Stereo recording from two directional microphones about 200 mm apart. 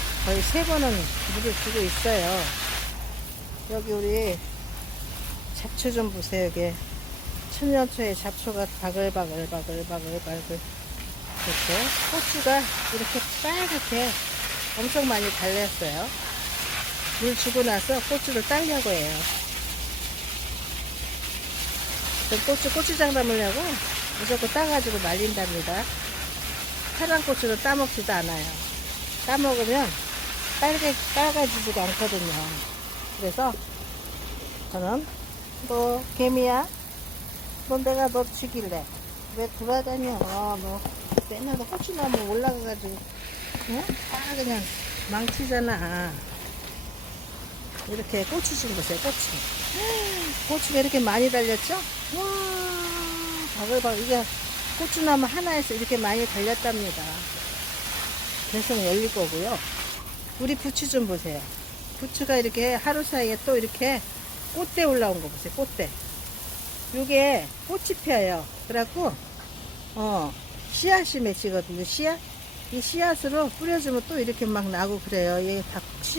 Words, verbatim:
거의 세 번은 물을 주고 있어요. 여기 우리 잡초 좀 보세요. 여기 천년초에 잡초가 바글바글 바글바글 바글 이렇게 고추가 이렇게 빨갛게 엄청 많이 달렸어요. 물 주고 나서 고추를 따려고 해요. 고추 고추장 담으려고 무조건 따가지고 말린답니다. 파란 고추를 따먹지도 않아요. 따먹으면 빨개, 빨개지지가 않거든요. 그래서 저는 너 개미야? 너 내가 너 죽일래? 왜 돌아다녀? 너 맨날 고추나무 올라가가지고 어? 다 그냥 망치잖아. 이렇게 고추 좀 보세요. 고추 고추가 이렇게 많이 달렸죠? 와 바글바글. 이게 고추나무 하나에서 이렇게 많이 달렸답니다. 계속 열릴 거고요. 우리 부추 좀 보세요. 부추가 이렇게 하루 사이에 또 이렇게 꽃대 올라온 거 보세요. 꽃대. 요게 꽃이 펴요. 그래갖고 어 씨앗이 맺히거든요. 씨앗. 이 씨앗으로 뿌려주면 또 이렇게 막 나고 그래요. 얘 다 씨앗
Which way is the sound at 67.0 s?
10° right (ahead or behind).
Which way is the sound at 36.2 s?
10° right (ahead or behind).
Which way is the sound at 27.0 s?
10° right (ahead or behind).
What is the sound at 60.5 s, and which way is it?
Speech, 5° right (ahead or behind).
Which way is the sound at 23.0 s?
5° right (ahead or behind).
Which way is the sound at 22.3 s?
20° right (ahead or behind).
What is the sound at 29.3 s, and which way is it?
Speech, 5° right (ahead or behind).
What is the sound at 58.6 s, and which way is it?
Speech, 25° right (ahead or behind).